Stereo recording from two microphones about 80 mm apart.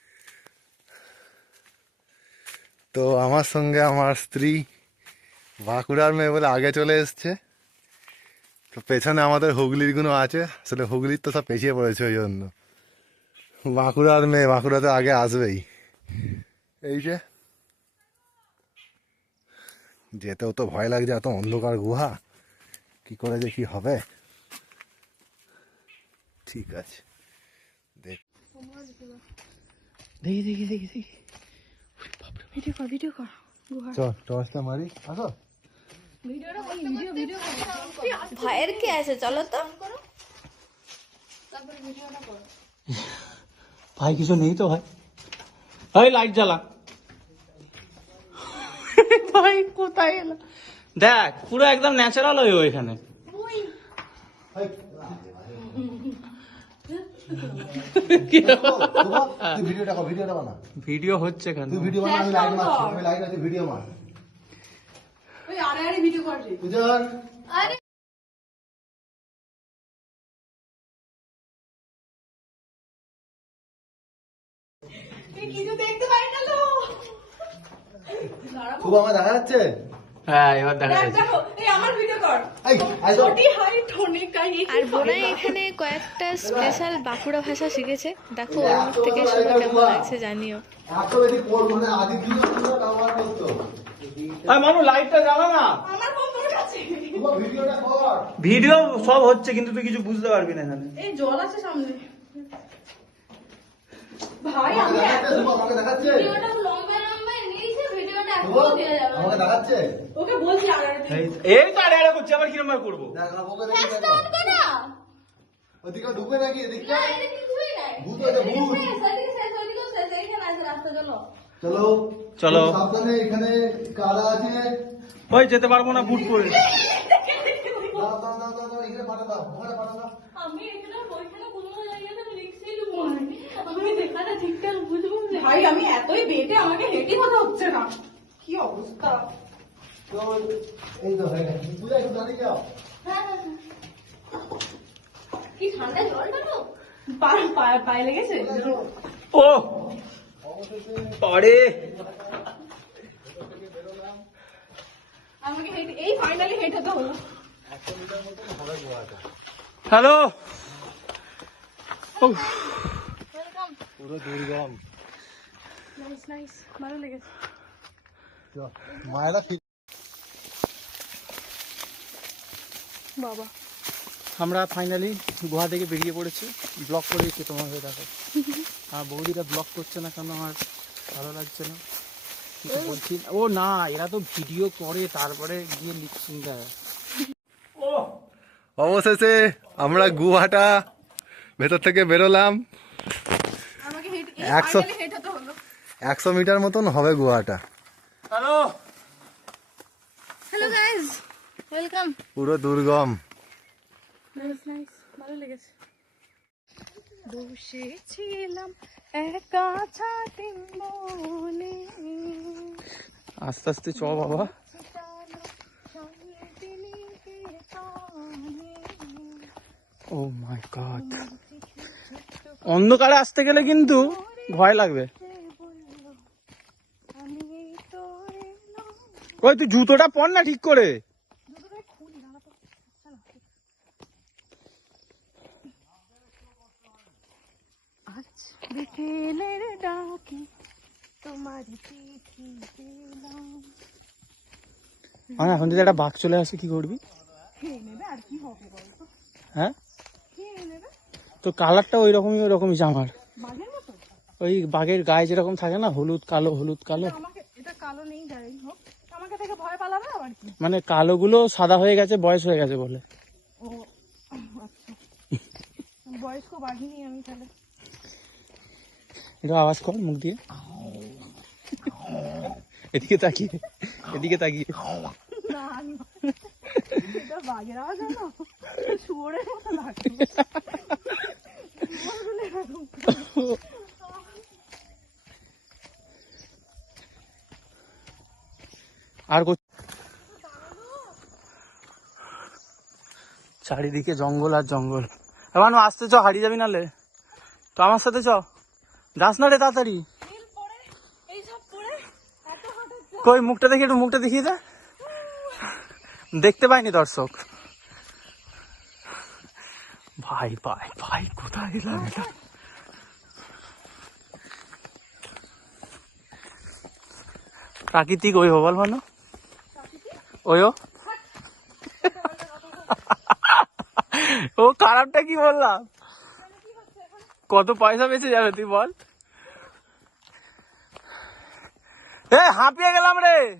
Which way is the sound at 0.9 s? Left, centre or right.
Left.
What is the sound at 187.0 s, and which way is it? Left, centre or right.
Zipper, right.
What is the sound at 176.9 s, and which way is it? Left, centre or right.
Speech, right.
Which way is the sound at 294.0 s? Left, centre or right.
Left.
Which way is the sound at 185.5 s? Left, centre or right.
Right.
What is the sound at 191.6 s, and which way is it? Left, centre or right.
Speech, centre.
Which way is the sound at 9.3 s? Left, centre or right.
Centre.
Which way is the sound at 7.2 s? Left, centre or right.
Centre.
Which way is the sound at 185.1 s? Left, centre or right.
Right.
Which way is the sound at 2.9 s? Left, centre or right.
Left.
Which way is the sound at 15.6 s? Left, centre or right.
Left.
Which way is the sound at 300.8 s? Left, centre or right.
Left.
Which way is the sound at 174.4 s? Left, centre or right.
Right.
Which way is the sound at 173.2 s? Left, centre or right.
Centre.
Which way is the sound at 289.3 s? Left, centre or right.
Left.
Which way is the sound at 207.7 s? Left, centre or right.
Centre.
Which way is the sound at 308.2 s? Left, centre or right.
Centre.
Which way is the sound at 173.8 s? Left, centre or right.
Right.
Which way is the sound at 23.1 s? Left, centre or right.
Left.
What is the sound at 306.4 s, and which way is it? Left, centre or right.
A man's voice, left.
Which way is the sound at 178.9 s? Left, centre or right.
Right.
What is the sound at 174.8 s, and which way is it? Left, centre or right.
Speech, right.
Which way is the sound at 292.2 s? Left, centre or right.
Left.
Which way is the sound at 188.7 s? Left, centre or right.
Centre.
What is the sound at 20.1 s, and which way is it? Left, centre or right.
Speech, centre.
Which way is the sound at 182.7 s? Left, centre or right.
Right.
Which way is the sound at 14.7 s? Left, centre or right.
Centre.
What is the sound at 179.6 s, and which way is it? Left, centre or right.
Speech, right.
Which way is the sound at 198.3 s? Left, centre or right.
Centre.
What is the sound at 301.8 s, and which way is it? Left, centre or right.
Snake, left.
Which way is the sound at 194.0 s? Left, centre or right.
Centre.